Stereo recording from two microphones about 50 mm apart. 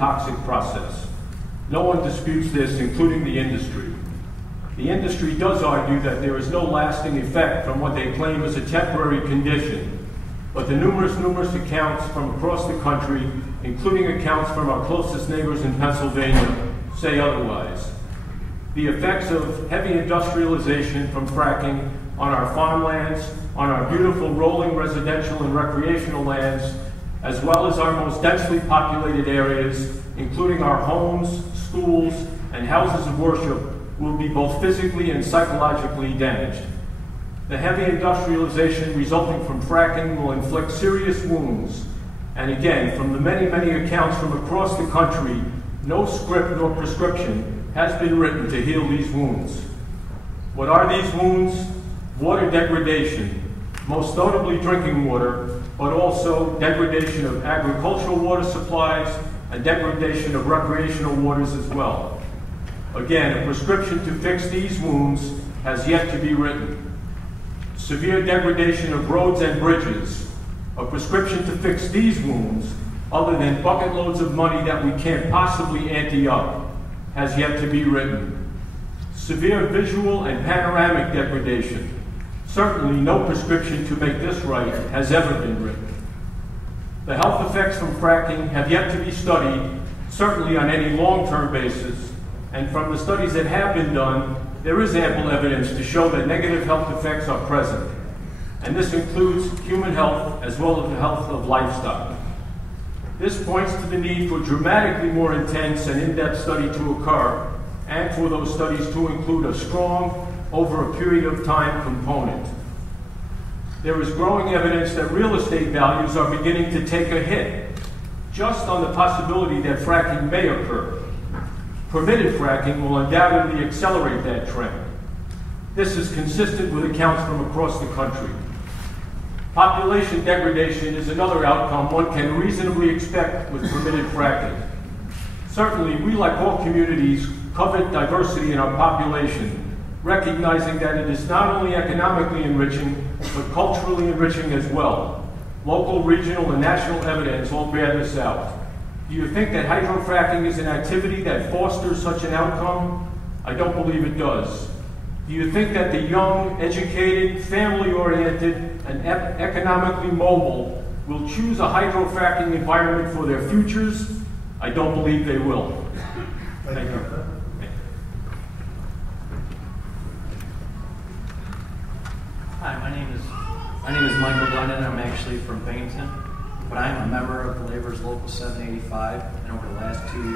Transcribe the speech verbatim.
toxic process. No one disputes this, including the industry. The industry does argue that there is no lasting effect from what they claim is a temporary condition, but the numerous, numerous accounts from across the country, including accounts from our closest neighbors in Pennsylvania, say otherwise. The effects of heavy industrialization from fracking on our farmlands, on our beautiful rolling residential and recreational lands, as well as our most densely populated areas, including our homes, schools, and houses of worship, will be both physically and psychologically damaged. The heavy industrialization resulting from fracking will inflict serious wounds. And again, from the many, many accounts from across the country, no script nor prescription has been written to heal these wounds. What are these wounds? Water degradation, most notably drinking water, but also degradation of agricultural water supplies and degradation of recreational waters as well. Again, a prescription to fix these wounds has yet to be written. Severe degradation of roads and bridges, a prescription to fix these wounds, other than bucket loads of money that we can't possibly ante up, has yet to be written. Severe visual and panoramic degradation, certainly no prescription to make this right has ever been written. The health effects from fracking have yet to be studied, certainly on any long-term basis, and from the studies that have been done, there is ample evidence to show that negative health effects are present. And this includes human health as well as the health of livestock. This points to the need for dramatically more intense and in-depth study to occur, and for those studies to include a strong, over a period of time component. There is growing evidence that real estate values are beginning to take a hit, just on the possibility that fracking may occur. Permitted fracking will undoubtedly accelerate that trend. This is consistent with accounts from across the country. Population degradation is another outcome one can reasonably expect with permitted fracking. Certainly, we, like all communities, covet diversity in our population, recognizing that it is not only economically enriching, but culturally enriching as well. Local, regional, and national evidence all bear this out. Do you think that hydrofracking is an activity that fosters such an outcome? I don't believe it does. Do you think that the young, educated, family-oriented, and e- economically mobile will choose a hydrofracking environment for their futures? I don't believe they will. Thank you. Hi, my name is my name is Michael Dunnan. I'm actually from Bainton, but I'm a member of the Laborers Local seven eighty-five, and over the last two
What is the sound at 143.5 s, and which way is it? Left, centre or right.
A man's voice, centre.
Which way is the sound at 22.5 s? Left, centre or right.
Centre.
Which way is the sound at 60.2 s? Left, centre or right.
Centre.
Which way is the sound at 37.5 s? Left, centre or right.
Centre.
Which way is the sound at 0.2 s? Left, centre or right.
Centre.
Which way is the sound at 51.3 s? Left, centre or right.
Centre.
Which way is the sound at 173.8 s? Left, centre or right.
Left.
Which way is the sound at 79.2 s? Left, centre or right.
Centre.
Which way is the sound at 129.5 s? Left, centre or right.
Centre.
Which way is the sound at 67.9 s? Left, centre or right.
Centre.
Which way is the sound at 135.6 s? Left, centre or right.
Centre.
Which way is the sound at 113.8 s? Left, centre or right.
Centre.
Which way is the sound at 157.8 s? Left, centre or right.
Centre.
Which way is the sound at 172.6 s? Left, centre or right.
Centre.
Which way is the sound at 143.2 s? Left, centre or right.
Centre.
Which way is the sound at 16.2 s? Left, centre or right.
Left.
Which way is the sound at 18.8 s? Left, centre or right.
Centre.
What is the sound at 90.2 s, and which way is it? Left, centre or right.
A man's voice, centre.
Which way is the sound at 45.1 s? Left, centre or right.
Centre.